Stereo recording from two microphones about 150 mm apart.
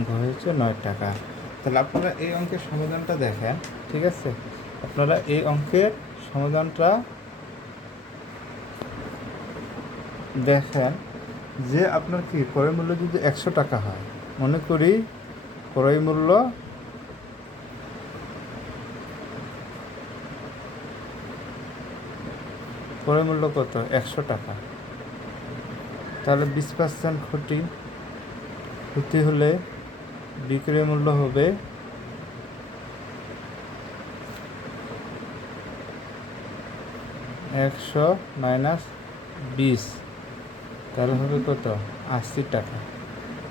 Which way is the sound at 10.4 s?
35° left (ahead or behind).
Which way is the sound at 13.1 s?
30° left (ahead or behind).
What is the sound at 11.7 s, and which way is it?
Speech, 20° left (ahead or behind).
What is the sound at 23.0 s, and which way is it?
Speech, 30° left (ahead or behind).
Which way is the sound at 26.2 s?
35° left (ahead or behind).